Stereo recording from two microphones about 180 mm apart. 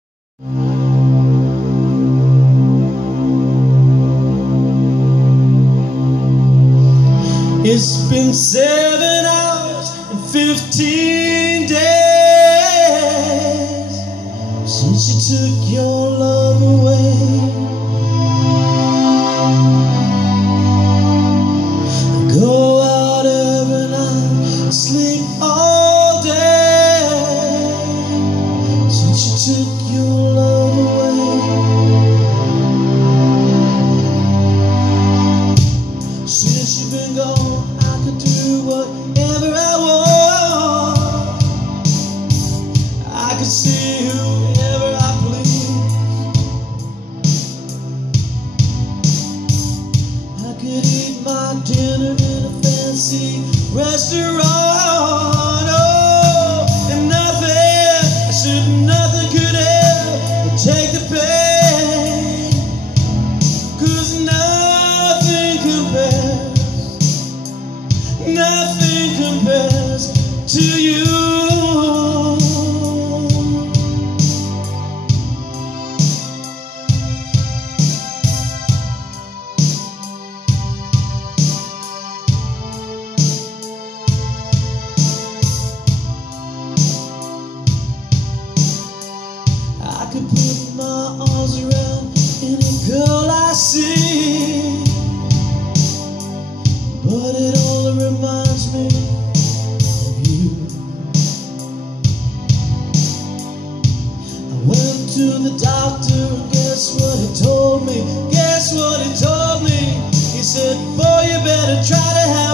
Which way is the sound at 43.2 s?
60° right (ahead or behind).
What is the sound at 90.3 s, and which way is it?
Music, 60° right (ahead or behind).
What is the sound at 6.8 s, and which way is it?
Music, 60° right (ahead or behind).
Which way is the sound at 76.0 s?
60° right (ahead or behind).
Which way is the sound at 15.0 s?
60° right (ahead or behind).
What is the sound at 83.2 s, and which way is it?
Music, 60° right (ahead or behind).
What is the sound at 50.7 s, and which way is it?
Music, 60° right (ahead or behind).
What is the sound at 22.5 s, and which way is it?
Music, 60° right (ahead or behind).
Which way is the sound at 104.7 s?
60° right (ahead or behind).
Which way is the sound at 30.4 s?
60° right (ahead or behind).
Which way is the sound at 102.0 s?
60° right (ahead or behind).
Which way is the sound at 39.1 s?
60° right (ahead or behind).